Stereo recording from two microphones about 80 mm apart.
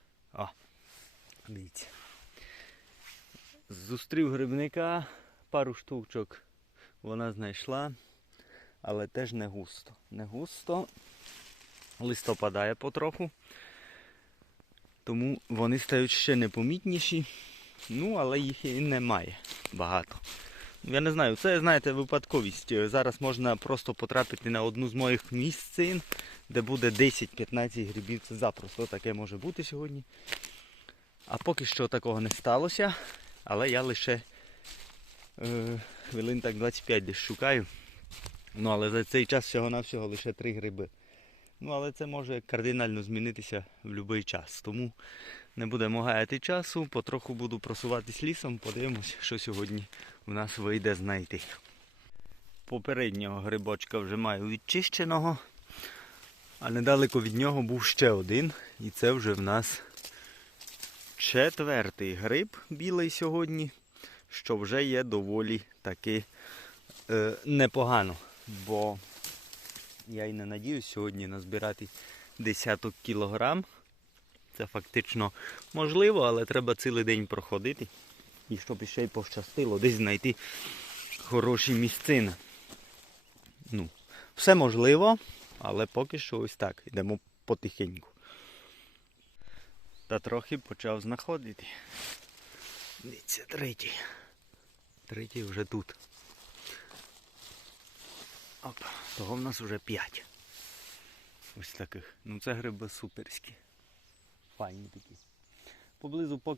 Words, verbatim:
О, дивіться. Зустрів грибника, пару штучок вона знайшла, але теж не густо. Не густо, лист опадає потроху, тому вони стають ще непомітніші, ну але їх і немає багато. Я не знаю, це, знаєте, випадковість. Зараз можна просто потрапити на одну з моїх місцин, де буде десять-п'ятнадцять грибів, це запросто таке може бути сьогодні. А поки що такого не сталося, але я лише е, хвилин так двадцять п'ять десь шукаю. Ну, але за цей час всього-навсього лише три гриби. Ну, але це може кардинально змінитися в будь-який час. Тому не будемо гаяти часу, потроху буду просуватись лісом, подивимось, що сьогодні у нас вийде знайти. Попереднього грибочка вже маю відчищеного, а недалеко від нього був ще один. І це вже в нас четвертий гриб білий сьогодні, що вже є доволі таки е, непогано. Бо я й не надіюсь сьогодні назбирати десяток кілограм. Це фактично можливо, але треба цілий день проходити. І щоб ще й пощастило, десь знайти хороші місцини. Ну, все можливо, але поки що ось так. Йдемо потихеньку. Та трохи почав знаходити. Дивіться, третій. Третій вже тут. Оп, того в нас вже п'ять. Ось таких. Ну це гриби суперські. Файні такі. Поблизу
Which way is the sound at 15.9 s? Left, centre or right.
Left.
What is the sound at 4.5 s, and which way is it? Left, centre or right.
Speech, centre.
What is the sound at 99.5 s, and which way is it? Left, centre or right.
Speech, left.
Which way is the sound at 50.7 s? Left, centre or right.
Left.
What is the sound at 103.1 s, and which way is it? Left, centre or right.
Speech, left.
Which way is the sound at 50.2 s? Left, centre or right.
Left.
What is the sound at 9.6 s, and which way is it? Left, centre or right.
Speech, left.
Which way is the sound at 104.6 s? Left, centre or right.
Right.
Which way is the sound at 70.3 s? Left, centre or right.
Left.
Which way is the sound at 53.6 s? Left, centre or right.
Centre.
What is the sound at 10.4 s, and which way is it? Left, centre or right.
Speech, left.